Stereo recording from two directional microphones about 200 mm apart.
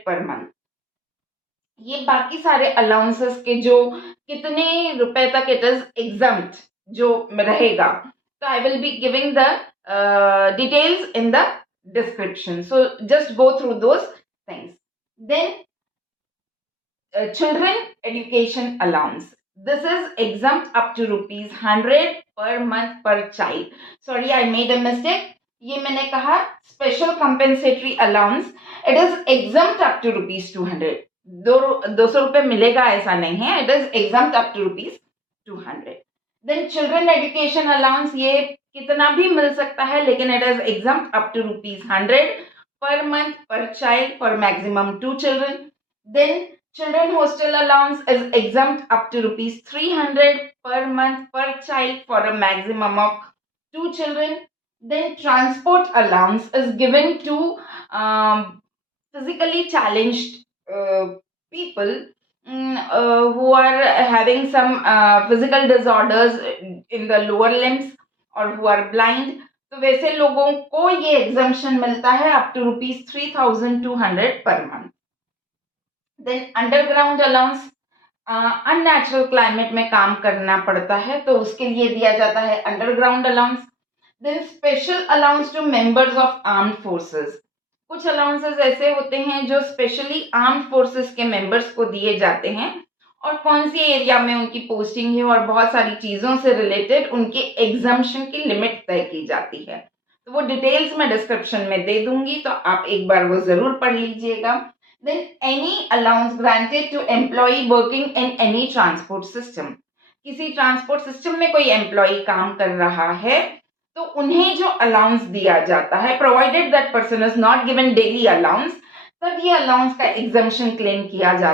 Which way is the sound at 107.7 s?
15° right (ahead or behind).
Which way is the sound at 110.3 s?
10° right (ahead or behind).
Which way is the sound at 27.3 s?
10° right (ahead or behind).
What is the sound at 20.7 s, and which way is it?
A woman's voice, 10° right (ahead or behind).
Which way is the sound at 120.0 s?
15° right (ahead or behind).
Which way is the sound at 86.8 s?
25° right (ahead or behind).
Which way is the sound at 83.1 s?
20° right (ahead or behind).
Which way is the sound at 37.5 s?
15° right (ahead or behind).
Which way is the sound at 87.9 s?
10° right (ahead or behind).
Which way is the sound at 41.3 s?
10° right (ahead or behind).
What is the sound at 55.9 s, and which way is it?
A woman's voice, 20° right (ahead or behind).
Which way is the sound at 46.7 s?
15° right (ahead or behind).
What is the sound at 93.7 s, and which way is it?
Speech, 10° right (ahead or behind).